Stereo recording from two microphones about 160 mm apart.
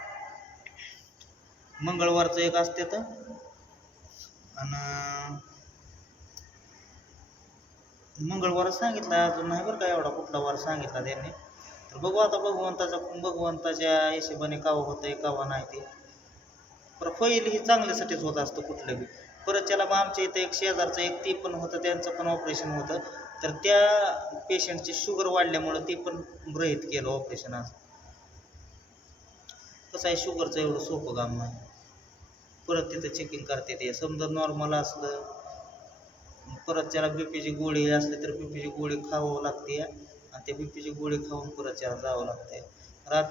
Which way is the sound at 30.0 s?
10° right (ahead or behind).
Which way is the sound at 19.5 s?
10° right (ahead or behind).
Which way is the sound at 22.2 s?
5° right (ahead or behind).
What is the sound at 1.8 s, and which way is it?
A man's voice, 10° right (ahead or behind).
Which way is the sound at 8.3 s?
10° right (ahead or behind).